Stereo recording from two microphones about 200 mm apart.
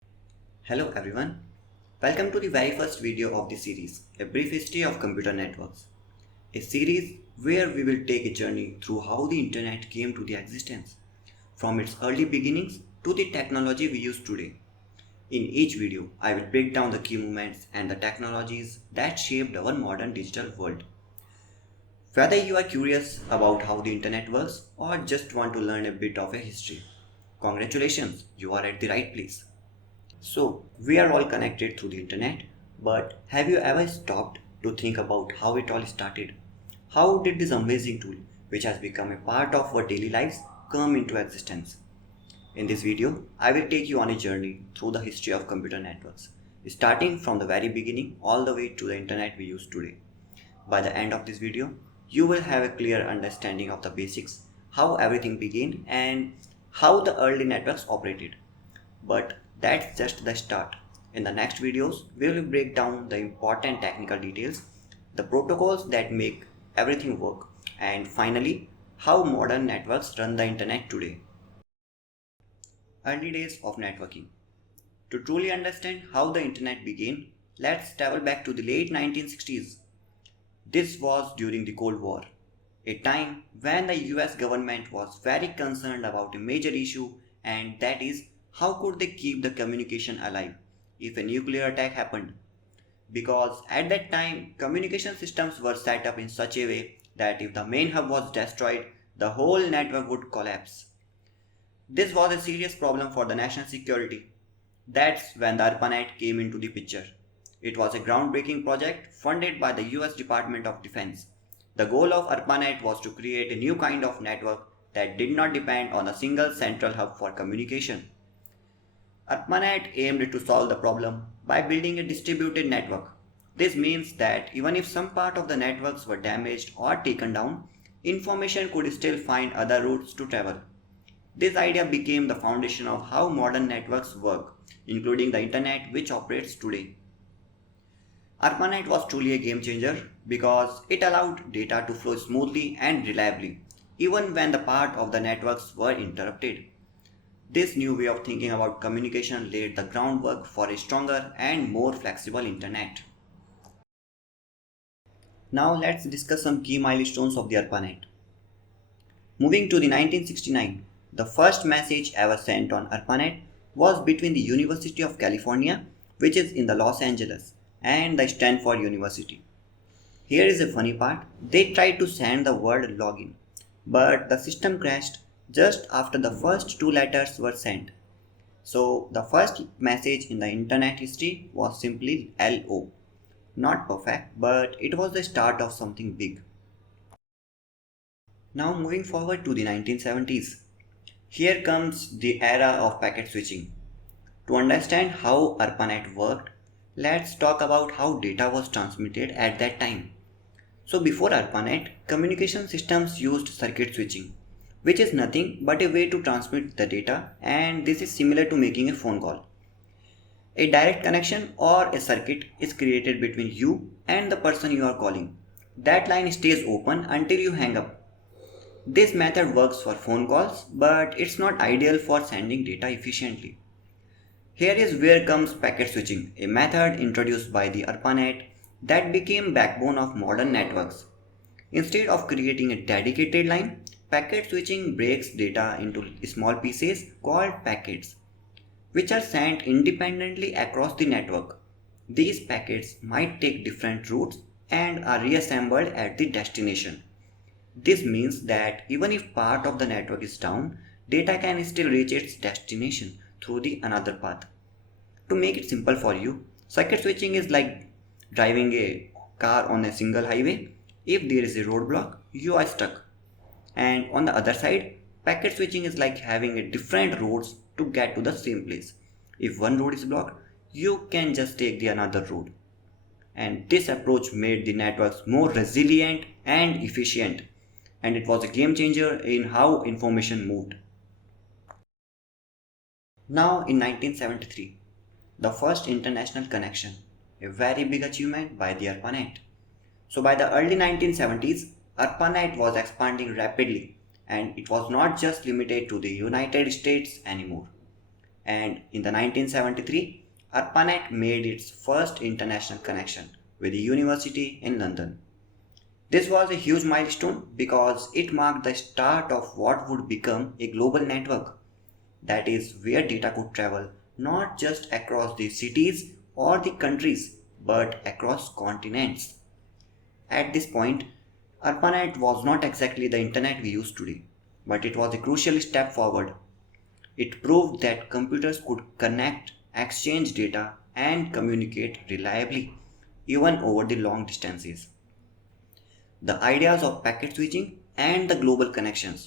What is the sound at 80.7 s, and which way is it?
A man's voice, 50° left (ahead or behind).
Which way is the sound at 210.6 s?
50° left (ahead or behind).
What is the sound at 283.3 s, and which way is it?
Speech, 50° left (ahead or behind).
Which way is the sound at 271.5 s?
50° left (ahead or behind).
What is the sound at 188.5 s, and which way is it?
Speech, 45° left (ahead or behind).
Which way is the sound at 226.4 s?
55° left (ahead or behind).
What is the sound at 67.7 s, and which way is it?
Chewing, 45° left (ahead or behind).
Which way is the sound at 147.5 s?
50° left (ahead or behind).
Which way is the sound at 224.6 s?
55° left (ahead or behind).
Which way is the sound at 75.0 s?
50° left (ahead or behind).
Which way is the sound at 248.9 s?
55° left (ahead or behind).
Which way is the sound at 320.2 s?
50° left (ahead or behind).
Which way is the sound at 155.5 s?
45° left (ahead or behind).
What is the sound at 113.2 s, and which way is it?
Speech, 55° left (ahead or behind).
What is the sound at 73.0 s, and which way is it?
A man's voice, 50° left (ahead or behind).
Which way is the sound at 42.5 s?
50° left (ahead or behind).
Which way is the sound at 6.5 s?
60° left (ahead or behind).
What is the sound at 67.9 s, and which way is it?
A man's voice, 50° left (ahead or behind).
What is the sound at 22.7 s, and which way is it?
Speech, 55° left (ahead or behind).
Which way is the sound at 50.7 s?
50° left (ahead or behind).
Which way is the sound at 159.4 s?
45° left (ahead or behind).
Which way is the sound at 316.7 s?
50° left (ahead or behind).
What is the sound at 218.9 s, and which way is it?
Speech, 55° left (ahead or behind).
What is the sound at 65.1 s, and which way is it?
Speech, 50° left (ahead or behind).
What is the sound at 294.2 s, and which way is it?
A man's voice, 50° left (ahead or behind).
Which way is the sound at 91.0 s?
55° left (ahead or behind).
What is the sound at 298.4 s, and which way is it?
A man's voice, 50° left (ahead or behind).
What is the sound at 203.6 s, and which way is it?
Speech, 45° left (ahead or behind).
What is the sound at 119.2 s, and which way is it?
Speech, 55° left (ahead or behind).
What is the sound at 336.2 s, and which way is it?
Speech, 50° left (ahead or behind).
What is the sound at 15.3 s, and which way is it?
A man's voice, 55° left (ahead or behind).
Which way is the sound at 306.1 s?
50° left (ahead or behind).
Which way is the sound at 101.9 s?
50° left (ahead or behind).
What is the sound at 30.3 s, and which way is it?
Speech, 50° left (ahead or behind).